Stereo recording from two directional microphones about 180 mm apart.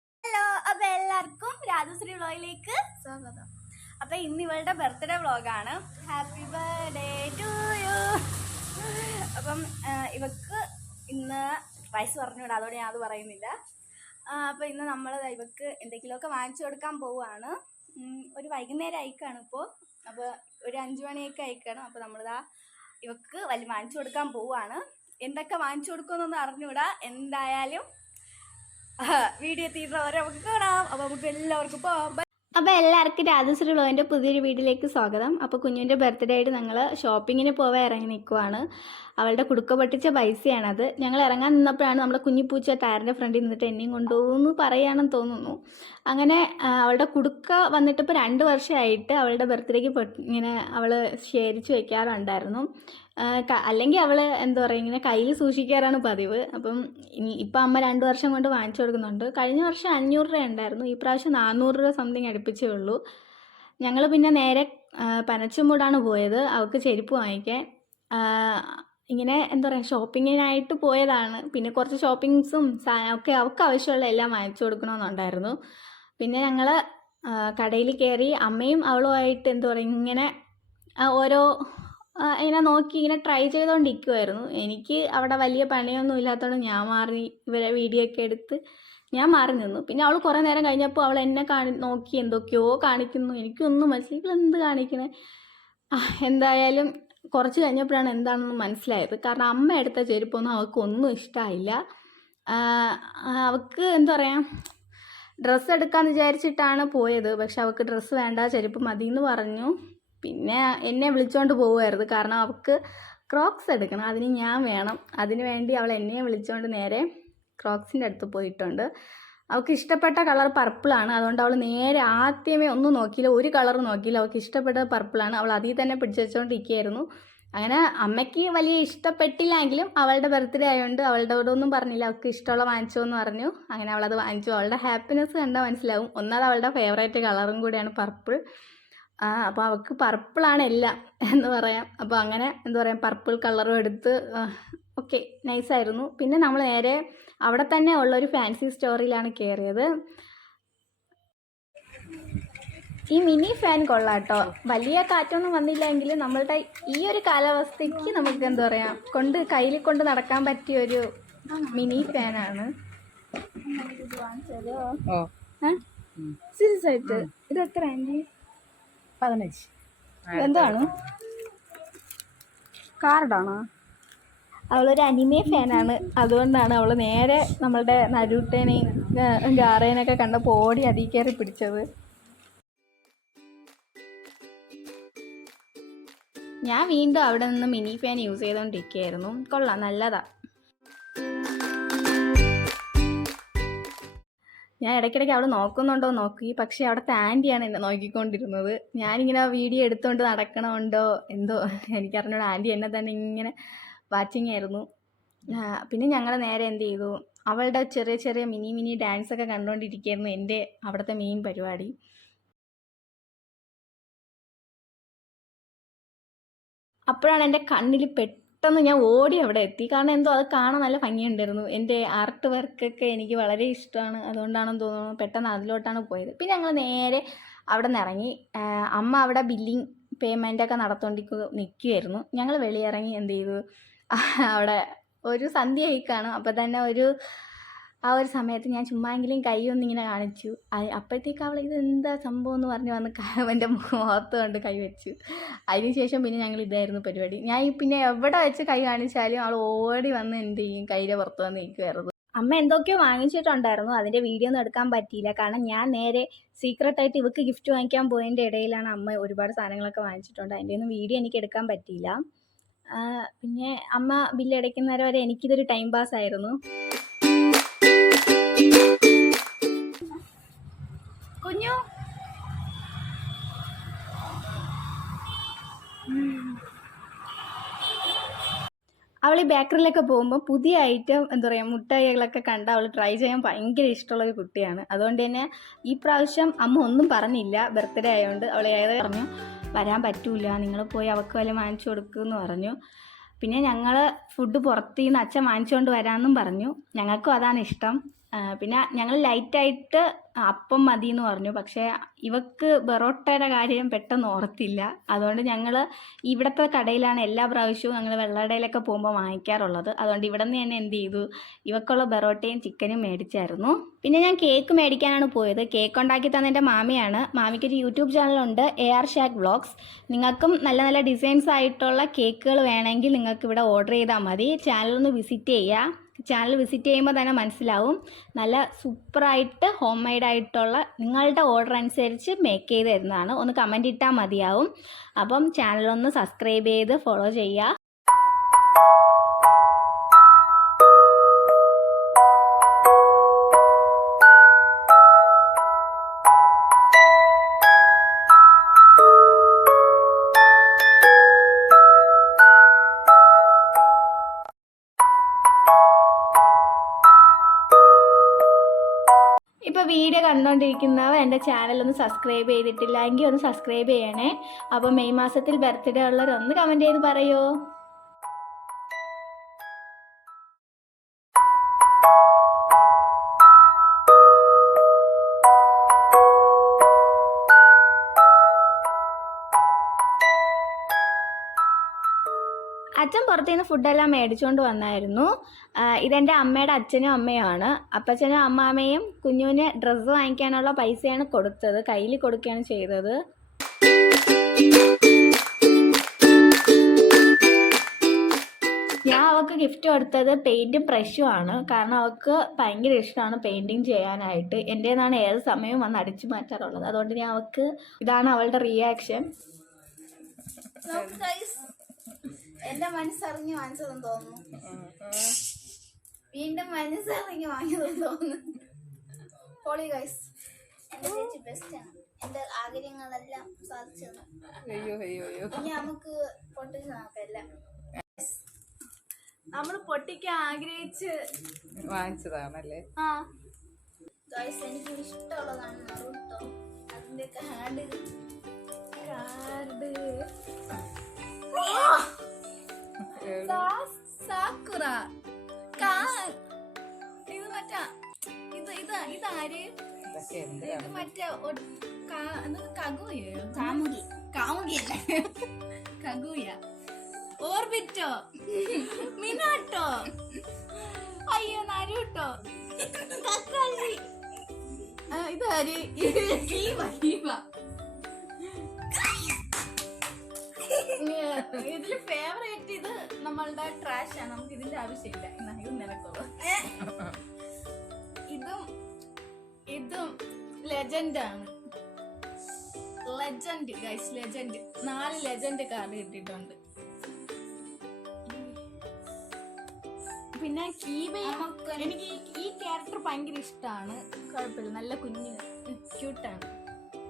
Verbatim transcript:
Hello, അപ്പൊ എല്ലാവർക്കും രാജശ്രീ വ്ളോഗിലേക്ക് സ്വാഗതം. അപ്പൊ ഇന്ന് ഇവളുടെ ബർത്ത്ഡേ വ്ളോഗാണ്. Happy birthday to you. അപ്പം ഇവക്ക് ഇന്ന് വയസ്സ് പറഞ്ഞുവിടാം, അതോടെ ഞാൻ അത് പറയുന്നില്ല. അപ്പൊ ഇന്ന് നമ്മൾ ഇവക്ക് എന്തെങ്കിലുമൊക്കെ വാങ്ങിച്ചു കൊടുക്കാൻ പോവുകയാണ്. ഒരു വൈകുന്നേരം അയക്കാണ് ഇപ്പോൾ. അപ്പോൾ ഒരു അഞ്ചു മണിയൊക്കെ അയക്കണം. അപ്പോൾ നമ്മളിതാ ഇവക്ക് വലിയ വാങ്ങിച്ചു കൊടുക്കാൻ പോവുകയാണ്. എന്തൊക്കെ വാങ്ങിച്ചു കൊടുക്കുമെന്നൊന്നും അറിഞ്ഞുകൂടാ. എന്തായാലും വീഡിയോ തീരുന്നവരെ നമുക്ക് കാണാം. അപ്പോൾ നമുക്ക് എല്ലാവർക്കും പോകാം. അപ്പോൾ എല്ലാവർക്കും രാജശ്രീ വ്ളോഗിൻ്റെ പുതിയൊരു വീഡിയോയിലേക്ക് സ്വാഗതം. അപ്പോൾ കുഞ്ഞിൻ്റെ ബർത്ത്ഡേ ആയിട്ട് ഞങ്ങൾ ഷോപ്പിങ്ങിന് പോകാൻ ഇറങ്ങി നിൽക്കുവാണ്. അവളുടെ കുടുക്ക പൊട്ടിച്ച പൈസയാണത്. ഞങ്ങൾ ഇറങ്ങാൻ നിന്നപ്പോഴാണ് നമ്മളെ കുഞ്ഞിപ്പൂച്ച ടയറിൻ്റെ ഫ്രണ്ടിൽ നിന്നിട്ട് എന്നെയും കൊണ്ടുപോകുമെന്ന് പറയുകയാണെന്ന് തോന്നുന്നു. അങ്ങനെ അവളുടെ കുടുക്ക വന്നിട്ട് ഇപ്പോൾ രണ്ട് വർഷമായിട്ട് അവളുടെ ബർത്ത്ഡേക്ക് ഇങ്ങനെ അവൾ ശേഖരിച്ച് വയ്ക്കാറുണ്ടായിരുന്നു. അല്ലെങ്കിൽ അവൾ എന്താ പറയുക ഇങ്ങനെ കയ്യിൽ സൂക്ഷിക്കാറാണ് പതിവ്. അപ്പം ഇപ്പം അമ്മ രണ്ട് വർഷം കൊണ്ട് വാങ്ങിച്ചു കൊടുക്കുന്നുണ്ട്. കഴിഞ്ഞ വർഷം അഞ്ഞൂറ് രൂപ ഉണ്ടായിരുന്നു, ഈ പ്രാവശ്യം നാനൂറ് രൂപ സംതിങ് അടുപ്പിച്ചേ ഉള്ളൂ. ഞങ്ങൾ പിന്നെ നേരെ പനച്ചുമൂടാണ് പോയത് അവൾക്ക് ചെരുപ്പ് വാങ്ങിക്കാൻ. ഇങ്ങനെ എന്താ പറയുക ഷോപ്പിങ്ങിനായിട്ട് പോയതാണ്. പിന്നെ കുറച്ച് ഷോപ്പിങ്സും ഒക്കെ അവൾക്ക് ആവശ്യമുള്ള എല്ലാം വാങ്ങിച്ചു കൊടുക്കണമെന്നുണ്ടായിരുന്നു. പിന്നെ ഞങ്ങൾ കടയിൽ കയറി അമ്മയും അവളുമായിട്ട് എന്താ പറയുക ഇങ്ങനെ ഓരോ ഇങ്ങനെ നോക്കി ഇങ്ങനെ ട്രൈ ചെയ്തുകൊണ്ടിരിക്കുമായിരുന്നു. എനിക്ക് അവിടെ വലിയ പണിയൊന്നും ഇല്ലാത്തതുകൊണ്ട് ഞാൻ മാറി ഇവരെ വീഡിയോ ഒക്കെ എടുത്ത് ഞാൻ മാറി നിന്നു. പിന്നെ അവൾ കുറേ നേരം കഴിഞ്ഞപ്പോൾ അവൾ എന്നെ കാണി നോക്കി എന്തൊക്കെയോ കാണിക്കുന്നു. എനിക്കൊന്നും മനസ്സിലായി എന്ത് കാണിക്കണേ. എന്തായാലും കുറച്ച് കഴിഞ്ഞപ്പോഴാണ് എന്താണെന്ന് മനസ്സിലായത്. കാരണം അമ്മ എടുത്ത ചെരുപ്പൊന്നും അവൾക്കൊന്നും ഇഷ്ടമായില്ല. അവൾക്ക് എന്താ പറയുക ഡ്രസ്സ് എടുക്കാമെന്ന് വിചാരിച്ചിട്ടാണ് പോയത്. പക്ഷെ അവൾക്ക് ഡ്രസ്സ് വേണ്ട, ചെരുപ്പ് മതി എന്ന് പറഞ്ഞു. പിന്നെ എന്നെ വിളിച്ചുകൊണ്ട് പോകുമായിരുന്നു. കാരണം അവൾക്ക് ക്രോക്സ് എടുക്കണം, അതിന് ഞാൻ വേണം. അതിന് വേണ്ടി അവൾ എന്നെ വിളിച്ചുകൊണ്ട് നേരെ ക്രോക്സിൻ്റെ അടുത്ത് പോയിട്ടുണ്ട്. അവൾക്ക് ഇഷ്ടപ്പെട്ട കളർ പർപ്പിളാണ്. അതുകൊണ്ട് അവൾ നേരെ ആദ്യമേ ഒന്നും നോക്കിയില്ല, ഒരു കളർ നോക്കിയില്ല. അവൾക്ക് ഇഷ്ടപ്പെട്ടത് പർപ്പിളാണ്. അവൾ അതിൽ തന്നെ പിടിച്ചു വെച്ചുകൊണ്ടിരിക്കുകയായിരുന്നു. അങ്ങനെ അമ്മയ്ക്ക് വലിയ ഇഷ്ടപ്പെട്ടില്ലെങ്കിലും അവളുടെ ബർത്ത്ഡേ ആയതുകൊണ്ട് അവളുടെ കൂടെ ഒന്നും പറഞ്ഞില്ല. അവൾക്ക് ഇഷ്ടമുള്ള വാങ്ങിച്ചോ എന്ന് പറഞ്ഞു. അങ്ങനെ അവളത് വാങ്ങിച്ചു. അവളുടെ ഹാപ്പിനെസ് കണ്ടാൽ മനസ്സിലാവും. ഒന്നാമത് അവളുടെ ഫേവറേറ്റ് കളറും കൂടിയാണ് പർപ്പിൾ. അപ്പോൾ അവൾക്ക് പർപ്പിളാണ് എല്ലാം എന്ന് പറയാം. അപ്പോൾ അങ്ങനെ എന്താ പറയുക പർപ്പിൾ കളറും എടുത്ത് ഓക്കെ നൈസായിരുന്നു. പിന്നെ നമ്മൾ നേരെ അവിടെ തന്നെ ഉള്ളൊരു ഫാൻസി സ്റ്റോറിലാണ് കയറിയത്. ഈ മിനി ഫാൻ കൊള്ളാം കേട്ടോ. വലിയ കാറ്റൊന്നും വന്നില്ലെങ്കിൽ നമ്മളുടെ ഈ ഒരു കാലാവസ്ഥയ്ക്ക് നമുക്ക് എന്താ പറയുക കൊണ്ട് കയ്യിൽ കൊണ്ട് നടക്കാൻ പറ്റിയൊരു മിനി ഫാനാണ്. സീരിയസ് ആയിട്ട് ഇത് എത്ര ആൻറ്റി? പതിനഞ്ച്. എന്താണ് കാർഡാണോ? അവളൊരു അനിമേ ഫാനാണ്. അതുകൊണ്ടാണ് അവൾ നേരെ നമ്മളുടെ നരൂട്ടേനെയും ഗാറേനൊക്കെ കണ്ടപ്പോൾ ഓടി അതിൽ കയറി പിടിച്ചത്. ഞാൻ വീണ്ടും അവിടെ നിന്ന് മിനി ഫാൻ യൂസ് ചെയ്തുകൊണ്ടിരിക്കുകയായിരുന്നു. കൊള്ളാം, നല്ലതാ. ഞാൻ ഇടയ്ക്കിടയ്ക്ക് അവിടെ നോക്കുന്നുണ്ടോ നോക്കി. പക്ഷേ അവിടുത്തെ ആൻറ്റിയാണ് എന്നെ നോക്കിക്കൊണ്ടിരുന്നത്. ഞാനിങ്ങനെ വീഡിയോ എടുത്തുകൊണ്ട് നടക്കണമുണ്ടോ എന്തോ എനിക്കറിഞ്ഞൂടെ. ആൻറ്റി എന്നെ തന്നെ ഇങ്ങനെ വാച്ചിങ് ആയിരുന്നു. പിന്നെ ഞങ്ങൾ നേരെ എന്ത് ചെയ്തു, അവളുടെ ചെറിയ ചെറിയ മിനി മിനി ഡാൻസൊക്കെ കണ്ടുകൊണ്ടിരിക്കുകയായിരുന്നു എൻ്റെ അവിടുത്തെ മെയിൻ പരിപാടി. അപ്പോഴാണ് എൻ്റെ കണ്ണിൽ പെട്ടെന്ന് ഞാൻ ഓടി അവിടെ എത്തി. കാരണം എന്തോ അത് കാണാൻ നല്ല ഭംഗിയുണ്ടായിരുന്നു. എൻ്റെ ആർട്ട് വർക്കൊക്കെ എനിക്ക് വളരെ ഇഷ്ടമാണ്. അതുകൊണ്ടാണെന്ന് തോന്നുന്നു പെട്ടെന്ന് അതിലോട്ടാണ് പോയത്. പിന്നെ ഞങ്ങൾ നേരെ അവിടെ നിന്ന് ഇറങ്ങി. അമ്മ അവിടെ ബില്ലിങ് പേയ്മെൻറ്റൊക്കെ നടത്തുകൊണ്ട് നിൽക്കുമായിരുന്നു. ഞങ്ങൾ വെളിയിറങ്ങി എന്ത് ചെയ്തു, അവിടെ ഒരു സന്ധ്യ ആയിക്കാണ്. അപ്പോൾ തന്നെ ഒരു ആ ഒരു സമയത്ത് ഞാൻ ചുമ്മായെങ്കിലും കൈ ഒന്നിങ്ങനെ കാണിച്ചു. അപ്പോഴത്തേക്ക് അവൾ ഇത് എന്താ സംഭവം എന്ന് പറഞ്ഞ് വന്ന് എൻ്റെ മുഖത്ത് കൊണ്ട് കൈ വെച്ചു. അതിനുശേഷം പിന്നെ ഞങ്ങൾ ഇതായിരുന്നു പരിപാടി. ഞാൻ പിന്നെ എവിടെ വെച്ച് കൈ കാണിച്ചാലും അവൾ ഓടി വന്ന് എന്ത് ചെയ്യും കൈയുടെ പുറത്ത് വന്ന് നിൽക്കുമായിരുന്നു. അമ്മ എന്തൊക്കെയോ വാങ്ങിച്ചിട്ടുണ്ടായിരുന്നു. അതിൻ്റെ വീഡിയോ ഒന്നും എടുക്കാൻ പറ്റിയില്ല. കാരണം ഞാൻ നേരെ സീക്രട്ടായിട്ട് ഇവക്ക് ഗിഫ്റ്റ് വാങ്ങിക്കാൻ പോയതിൻ്റെ ഇടയിലാണ് അമ്മ ഒരുപാട് സാധനങ്ങളൊക്കെ വാങ്ങിച്ചിട്ടുണ്ട്. അതിൻ്റെ ഒന്നും വീഡിയോ എനിക്ക് എടുക്കാൻ പറ്റിയില്ല. പിന്നെ അമ്മ ബില്ലടയ്ക്കുന്നേരം വരെ എനിക്കിതൊരു ടൈം പാസ് ആയിരുന്നു. കുഞ്ഞു അവൾ ഈ ബേക്കറിയിലൊക്കെ പോകുമ്പോൾ പുതിയ ഐറ്റം എന്താ പറയുക മുട്ടായികളൊക്കെ കണ്ട് അവൾ ട്രൈ ചെയ്യാൻ ഭയങ്കര ഇഷ്ടമുള്ളൊരു കുട്ടിയാണ്. അതുകൊണ്ട് തന്നെ ഈ പ്രാവശ്യം അമ്മ ഒന്നും പറഞ്ഞില്ല, ബർത്ത്ഡേ ആയതുകൊണ്ട്. അവൾ ഏറെ പറഞ്ഞു വരാൻ പറ്റൂല, നിങ്ങൾ പോയി അവൾക്ക് വല്ല വാങ്ങിച്ചു കൊടുക്കുമെന്ന് പറഞ്ഞു. പിന്നെ ഞങ്ങൾ ഫുഡ് പുറത്തു നിന്ന് അച്ഛൻ വാങ്ങിച്ചുകൊണ്ട് വരാമെന്നും പറഞ്ഞു. ഞങ്ങൾക്കും അതാണ് ഇഷ്ടം. പിന്നെ ഞങ്ങൾ ലൈറ്റായിട്ട് അപ്പം മതി എന്ന് പറഞ്ഞു. പക്ഷേ ഇവക്ക് ബെറോട്ടയുടെ കാര്യം പെട്ടെന്ന് ഓർത്തില്ല. അതുകൊണ്ട് ഞങ്ങൾ ഇവിടുത്തെ കടയിലാണ് എല്ലാ പ്രാവശ്യവും ഞങ്ങൾ വെള്ളടയിലൊക്കെ പോകുമ്പോൾ വാങ്ങിക്കാറുള്ളത്. അതുകൊണ്ട് ഇവിടെ നിന്ന് തന്നെ എന്ത് ചെയ്തു, ഇവക്കുള്ള ബെറോട്ടയും ചിക്കനും മേടിച്ചായിരുന്നു. പിന്നെ ഞാൻ കേക്ക് മേടിക്കാനാണ് പോയത്. കേക്ക് ഉണ്ടാക്കി തന്നെ എൻ്റെ മാമിയാണ്. മാമിക്കൊരു യൂട്യൂബ് ചാനലുണ്ട്, എ ആർ ഷാക്ക് വ്ളോഗ്സ്. നിങ്ങൾക്കും നല്ല നല്ല ഡിസൈൻസ് ആയിട്ടുള്ള കേക്കുകൾ വേണമെങ്കിൽ നിങ്ങൾക്ക് ഇവിടെ ഓർഡർ ചെയ്താൽ മതി. ചാനലൊന്ന് വിസിറ്റ് ചെയ്യുക. ചാനൽ വിസിറ്റ് ചെയ്യുമ്പോൾ തന്നെ മനസ്സിലാവും. നല്ല സൂപ്പറായിട്ട് ഹോം മെയ്ഡായിട്ടുള്ള നിങ്ങളുടെ ഓർഡർ അനുസരിച്ച് മേക്ക് ചെയ്ത് തരുന്നതാണ്. ഒന്ന് കമൻറ്റ് ഇട്ടാൽ മതിയാവും. അപ്പം ചാനലൊന്ന് സബ്സ്ക്രൈബ് ചെയ്ത് ഫോളോ ചെയ്യുക. ഇപ്പോൾ വീഡിയോ കണ്ടുകൊണ്ടിരിക്കുന്നവർ എൻ്റെ ചാനലൊന്ന് സബ്സ്ക്രൈബ് ചെയ്തിട്ടില്ല എങ്കിൽ ഒന്ന് സബ്സ്ക്രൈബ് ചെയ്യണേ. അപ്പോൾ മെയ് മാസത്തിൽ ബർത്ത്ഡേ ഉള്ളവരൊന്ന് കമൻറ്റ് ചെയ്ത് പറയുമോ. അച്ഛൻ പുറത്തുനിന്ന് ഫുഡെല്ലാം മേടിച്ചുകൊണ്ട് വന്നായിരുന്നു. ഇതെൻ്റെ അമ്മയുടെ അച്ഛനും അമ്മയുമാണ്. അപ്പച്ചനും അമ്മാമ്മയും കുഞ്ഞുവിന് ഡ്രസ്സ് വാങ്ങിക്കാനുള്ള പൈസയാണ് കൊടുത്തത്, കയ്യിൽ കൊടുക്കുകയാണ് ചെയ്തത്. ഞാൻ അവൾക്ക് ഗിഫ്റ്റ് കൊടുത്തത് പെയിൻറ്റും ബ്രഷുമാണ്. കാരണം അവൾക്ക് ഭയങ്കര ഇഷ്ടമാണ് പെയിൻറ്റിങ് ചെയ്യാനായിട്ട്. എൻ്റേതാണ് ഏത് സമയവും വന്ന് അടിച്ചു മാറ്റാറുള്ളത്. അതുകൊണ്ട് ഞാൻ അവൾക്ക് ഇതാണ് അവളുടെ റിയാക്ഷൻ. എന്റെ മനസ്സറിഞ്ഞ് വാങ്ങിച്ചതെന്ന് തോന്നുന്നു. വീണ്ടും മനസ്സറിഞ്ഞ് വാങ്ങിയതെന്ന് തോന്നുന്നു. പൊളി ഗൈസ്. എന്റെ ചേച്ചി ബെസ്റ്റ് ആണ്. എന്റെ ആഗ്രഹങ്ങളെല്ലാം സാധിച്ചത്. ഇനി നമുക്ക് പൊട്ടിച്ച് നോക്കാം. നമ്മള് പൊട്ടിക്കാൻ ആഗ്രഹിച്ച് വാങ്ങിച്ചതാണല്ലേ. ആ ഗൈസ്, എനിക്ക് ഇഷ്ടമുള്ളതാണ് നറുട്ടോ. അതിന്റെ കാർഡ് കാർഡ് സാക്കുറ ഇത് മറ്റാ ഇത് ഇത് ഇതാര് ഇത് മറ്റേ കഗുയോ കാമുകി കാമുകിയല്ലേ കഗുയ ഓർബിറ്റോ മിനാട്ടോ അയ്യോ നരുട്ടോ കക്കാശി ഇതാര് ഇതില് ഫേവറേറ്റ് ഇത് നമ്മളുടെ ട്രാഷ് ആണ്. നമുക്ക് ഇതിന്റെ ആവശ്യമില്ല. ഇത് നിനക്കുള്ളൂ. ഇതും ഇതും ലെജൻഡ് ആണ്. Legend guys, legend. നാല് ലെജൻഡ് കാർഡ് കിട്ടിയിട്ടുണ്ട്. പിന്നെ കീബയും എനിക്ക് ഈ ക്യാരക്ടർ ഭയങ്കര ഇഷ്ടമാണ്. കുഴപ്പമില്ല, നല്ല കുഞ്ഞ് ക്യൂട്ടാണ്.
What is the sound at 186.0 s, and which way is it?
Music, centre (ahead or behind).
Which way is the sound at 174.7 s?
35° left (ahead or behind).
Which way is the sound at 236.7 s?
25° left (ahead or behind).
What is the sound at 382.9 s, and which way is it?
A woman's voice, 40° left (ahead or behind).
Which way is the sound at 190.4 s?
15° left (ahead or behind).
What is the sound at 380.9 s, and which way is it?
Music, centre (ahead or behind).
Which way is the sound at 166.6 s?
40° right (ahead or behind).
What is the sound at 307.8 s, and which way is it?
A woman's voice, 35° left (ahead or behind).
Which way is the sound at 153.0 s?
25° left (ahead or behind).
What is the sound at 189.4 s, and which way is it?
Speech, 30° left (ahead or behind).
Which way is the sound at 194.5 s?
25° left (ahead or behind).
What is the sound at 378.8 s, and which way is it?
Music, centre (ahead or behind).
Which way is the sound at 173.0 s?
15° right (ahead or behind).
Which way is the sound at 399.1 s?
45° left (ahead or behind).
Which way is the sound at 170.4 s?
20° right (ahead or behind).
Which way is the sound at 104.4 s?
15° left (ahead or behind).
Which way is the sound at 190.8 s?
5° right (ahead or behind).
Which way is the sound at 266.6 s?
5° right (ahead or behind).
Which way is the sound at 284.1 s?
35° left (ahead or behind).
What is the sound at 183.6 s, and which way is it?
Music, 5° right (ahead or behind).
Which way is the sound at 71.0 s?
30° left (ahead or behind).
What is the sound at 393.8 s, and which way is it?
Music, 5° right (ahead or behind).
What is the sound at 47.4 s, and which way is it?
A woman's voice, 30° left (ahead or behind).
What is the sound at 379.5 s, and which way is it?
Glockenspiel, centre (ahead or behind).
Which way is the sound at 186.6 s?
30° left (ahead or behind).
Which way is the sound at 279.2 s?
35° left (ahead or behind).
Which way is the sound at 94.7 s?
25° left (ahead or behind).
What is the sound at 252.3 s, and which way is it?
Speech, 30° left (ahead or behind).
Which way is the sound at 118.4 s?
15° left (ahead or behind).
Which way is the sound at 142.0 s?
20° left (ahead or behind).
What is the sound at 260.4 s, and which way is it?
A woman's voice, 30° left (ahead or behind).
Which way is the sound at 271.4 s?
15° right (ahead or behind).